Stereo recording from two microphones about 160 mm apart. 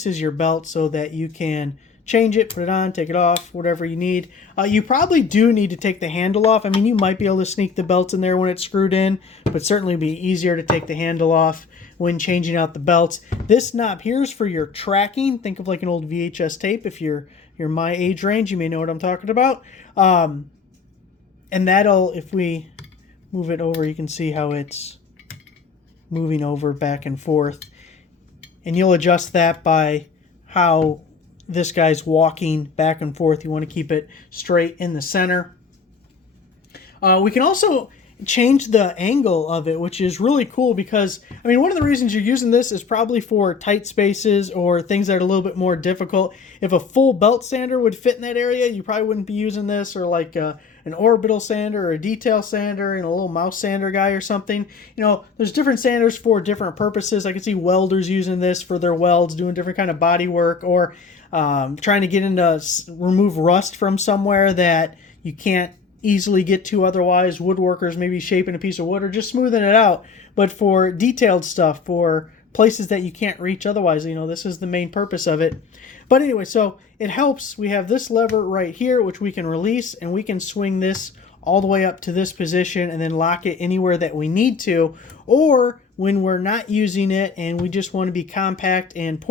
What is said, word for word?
is your belt so that you can change it, put it on, take it off, whatever you need. Uh, you probably do need to take the handle off. I mean, you might be able to sneak the belt in there when it's screwed in, but certainly be easier to take the handle off when changing out the belts. This knob here is for your tracking. Think of like an old V H S tape. If you're you're my age range, you may know what I'm talking about. Um, and that'll, if we move it over, you can see how it's moving over back and forth. And you'll adjust that by how this guy's walking back and forth. You want to keep it straight in the center. Uh, we can also change the angle of it, which is really cool because, I mean, one of the reasons you're using this is probably for tight spaces or things that are a little bit more difficult. If a full belt sander would fit in that area, you probably wouldn't be using this, or like a, an orbital sander or a detail sander and a little mouse sander guy or something. You know, there's different sanders for different purposes. I can see welders using this for their welds, doing different kind of body work, or um, trying to get into remove rust from somewhere that you can't easily get to otherwise. Woodworkers maybe shaping a piece of wood or just smoothing it out. But for detailed stuff, for places that you can't reach otherwise, you know, this is the main purpose of it. But anyway, so it helps. We have this lever right here, which we can release, and we can swing this all the way up to this position and then lock it anywhere that we need to. Or when we're not using it and we just want to be compact and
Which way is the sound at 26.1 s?
35° left (ahead or behind).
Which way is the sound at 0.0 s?
45° left (ahead or behind).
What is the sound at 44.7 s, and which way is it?
Speech, 45° left (ahead or behind).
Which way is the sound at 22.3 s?
45° left (ahead or behind).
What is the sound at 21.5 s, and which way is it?
Speech, 55° left (ahead or behind).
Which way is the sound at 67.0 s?
60° left (ahead or behind).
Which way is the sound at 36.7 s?
70° left (ahead or behind).